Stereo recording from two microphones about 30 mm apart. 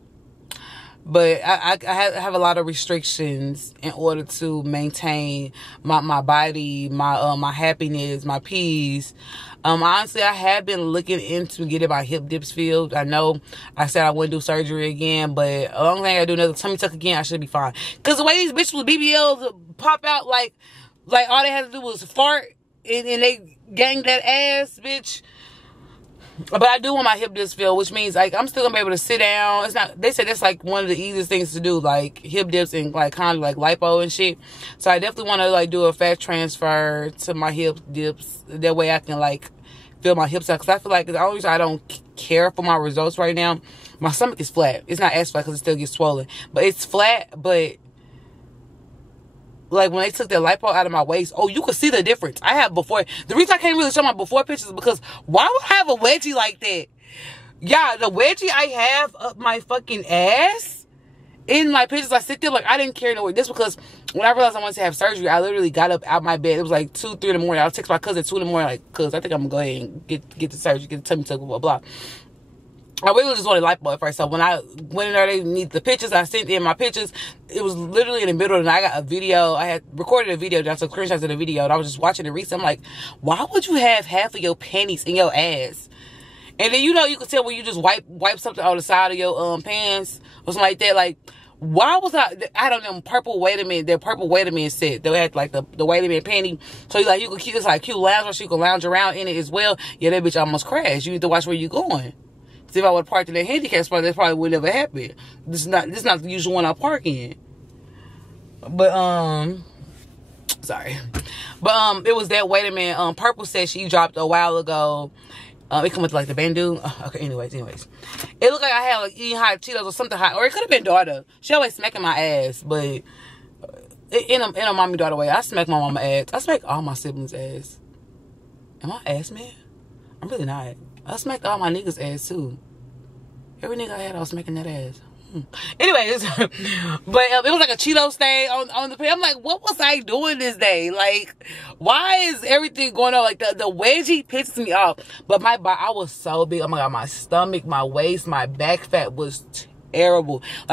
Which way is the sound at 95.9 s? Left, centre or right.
Left.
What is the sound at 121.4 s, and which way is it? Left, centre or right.
Speech, centre.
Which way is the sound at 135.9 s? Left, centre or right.
Left.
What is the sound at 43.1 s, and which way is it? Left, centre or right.
Speech, centre.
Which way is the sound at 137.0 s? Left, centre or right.
Left.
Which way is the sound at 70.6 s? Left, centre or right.
Left.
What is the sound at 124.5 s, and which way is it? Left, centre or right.
Speech, centre.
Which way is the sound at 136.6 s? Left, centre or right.
Left.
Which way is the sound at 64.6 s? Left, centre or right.
Centre.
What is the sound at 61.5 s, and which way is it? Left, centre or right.
Speech, centre.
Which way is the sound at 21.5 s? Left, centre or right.
Left.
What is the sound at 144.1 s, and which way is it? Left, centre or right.
Speech, left.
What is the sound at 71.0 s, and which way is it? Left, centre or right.
Speech, left.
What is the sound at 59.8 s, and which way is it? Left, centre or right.
Speech, left.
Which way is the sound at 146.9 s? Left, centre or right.
Centre.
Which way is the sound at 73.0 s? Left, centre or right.
Centre.